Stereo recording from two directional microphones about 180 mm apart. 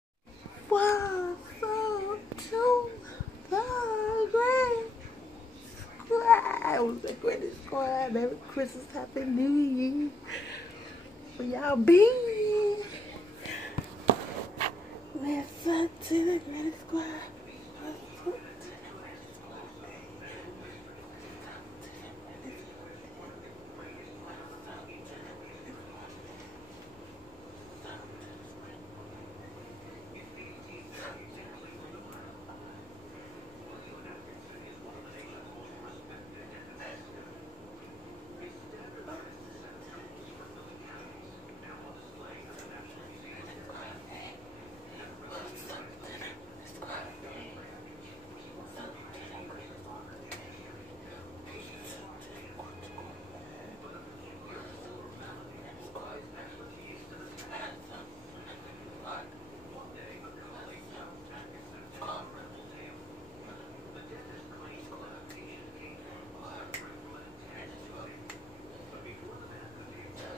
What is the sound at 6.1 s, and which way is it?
Speech, 10° left (ahead or behind).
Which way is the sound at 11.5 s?
10° left (ahead or behind).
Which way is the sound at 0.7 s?
10° left (ahead or behind).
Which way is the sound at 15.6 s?
25° left (ahead or behind).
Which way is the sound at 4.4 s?
10° left (ahead or behind).